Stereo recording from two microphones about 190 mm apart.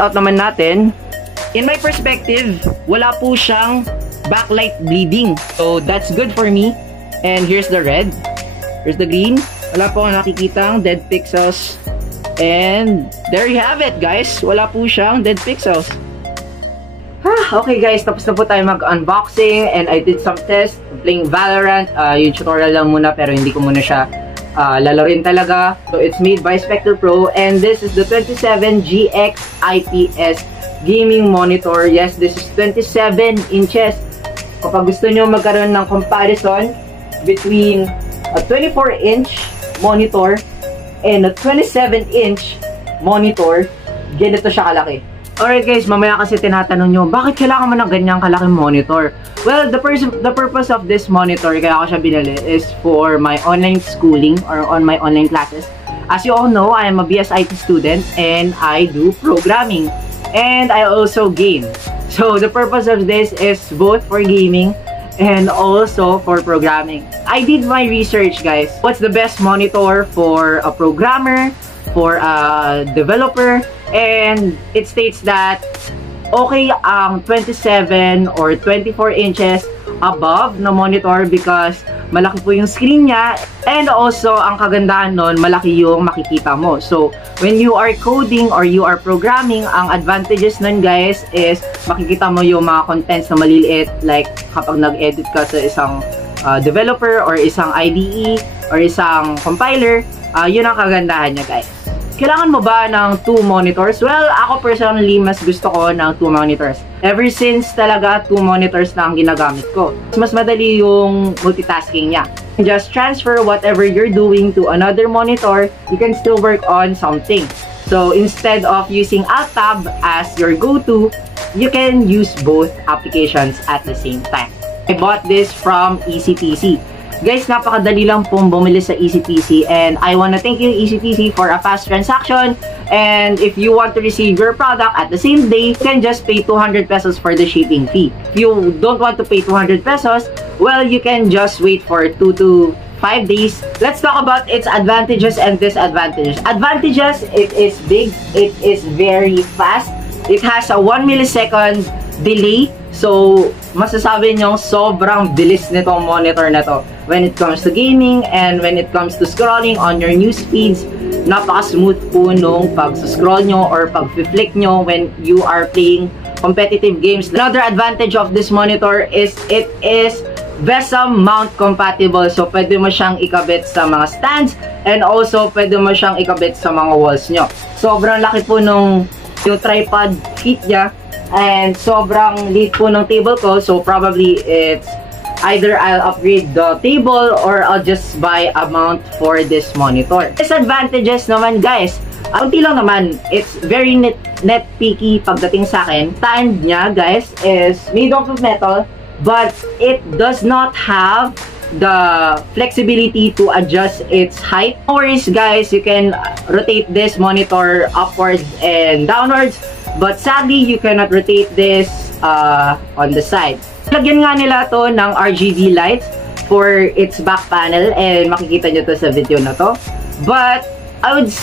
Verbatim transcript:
out naman natin, in my perspective, wala po siyang backlight bleeding. So, that's good for me. And here's the red. Here's the green. Wala po akong nakikitang dead pixels. And there you have it, guys. Wala po siyang dead pixels. Ah, okay guys, tapos na po tayo mag-unboxing and I did some tests playing Valorant. Uh, yung tutorial lang muna pero hindi ko muna siya uh, lalarin talaga. So it's made by Spectre Pro and this is the twenty-seven G X I P S gaming monitor. Yes, this is twenty-seven inches. Kapag gusto nyo magkaroon ng comparison between a twenty-four inch monitor and a twenty-seven inch monitor, ganito siya kalaki. Alright guys, mamaya kasi tinatanong nyo, bakit kailangan mo ng ganyang kalaking monitor? Well, the, the purpose of this monitor, kaya ako siya binili, is for my online schooling or on my online classes. As you all know, I am a B S I T student and I do programming. And I also game. So, the purpose of this is both for gaming and also for programming. I did my research, guys. What's the best monitor for a programmer, for a developer? And it states that okay ang twenty-seven or twenty-four inches above na monitor because malaki po yung screen niya and also ang kagandahan nun, malaki yung makikita mo. So when you are coding or you are programming, ang advantages nun guys is makikita mo yung mga contents na maliliit, like kapag nag-edit ka sa isang uh, developer or isang I D E or isang compiler, uh, yun ang kagandahan niya guys. Kailangan mo ba ng two monitors? Well, ako personally, mas gusto ko ng two monitors. Ever since talaga, two monitors na ang ginagamit ko. Mas madali yung multitasking niya. Just transfer whatever you're doing to another monitor, you can still work on something. So, instead of using Alt-Tab as your go-to, you can use both applications at the same time. I bought this from E C P C. Guys, napakadali lang pong bumili sa E C P C and I wanna thank you E C P C for a fast transaction, and if you want to receive your product at the same day, you can just pay two hundred pesos for the shipping fee. If you don't want to pay two hundred pesos, well, you can just wait for two to five days. Let's talk about its advantages and disadvantages. Advantages, it is big, it is very fast, it has a one millisecond delay. So, masasabi nyo, sobrang bilis nitong monitor na to. When it comes to gaming and when it comes to scrolling on your news feeds, napaka-smooth po nung pag-scroll nyo or pag-flick nyo when you are playing competitive games. Another advantage of this monitor is it is VESA mount compatible. So, pwede mo siyang ikabit sa mga stands and also pwede mo siyang ikabit sa mga walls nyo. Sobrang laki po nung yung tripod feet niya. And sobrang liit po ng table ko, so probably it's either I'll upgrade the table or I'll just buy a mount for this monitor. Disadvantages naman guys, unti lang naman, it's very net, net picky pagdating sa akin. Stand niya guys is made of metal, but it does not have the flexibility to adjust its height. No worries guys, you can rotate this monitor upwards and downwards. But sadly, you cannot rotate this uh, on the side. Lagyan nga nila to ng R G B lights for its back panel and makikita nyo to sa video na to. But I would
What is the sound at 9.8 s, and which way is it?
Speech, 45° right (ahead or behind).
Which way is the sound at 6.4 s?
35° right (ahead or behind).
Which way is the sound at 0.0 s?
15° right (ahead or behind).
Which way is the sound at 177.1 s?
5° right (ahead or behind).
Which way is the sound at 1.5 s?
50° right (ahead or behind).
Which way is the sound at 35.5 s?
15° right (ahead or behind).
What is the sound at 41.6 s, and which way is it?
Speech, 10° right (ahead or behind).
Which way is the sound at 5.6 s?
30° right (ahead or behind).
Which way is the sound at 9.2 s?
Centre (ahead or behind).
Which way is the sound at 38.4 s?
Centre (ahead or behind).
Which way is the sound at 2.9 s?
40° right (ahead or behind).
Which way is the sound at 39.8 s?
15° right (ahead or behind).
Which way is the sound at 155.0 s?
Centre (ahead or behind).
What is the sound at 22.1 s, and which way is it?
Speech, 5° right (ahead or behind).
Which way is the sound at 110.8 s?
Centre (ahead or behind).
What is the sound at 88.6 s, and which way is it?
Speech, centre (ahead or behind).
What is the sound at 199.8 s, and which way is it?
Speech, 5° right (ahead or behind).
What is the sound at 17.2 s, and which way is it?
Speech, centre (ahead or behind).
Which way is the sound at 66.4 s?
Centre (ahead or behind).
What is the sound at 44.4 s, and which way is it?
Speech, 15° right (ahead or behind).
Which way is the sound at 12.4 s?
35° right (ahead or behind).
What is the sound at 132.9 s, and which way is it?
Speech, centre (ahead or behind).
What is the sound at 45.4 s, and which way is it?
Speech, centre (ahead or behind).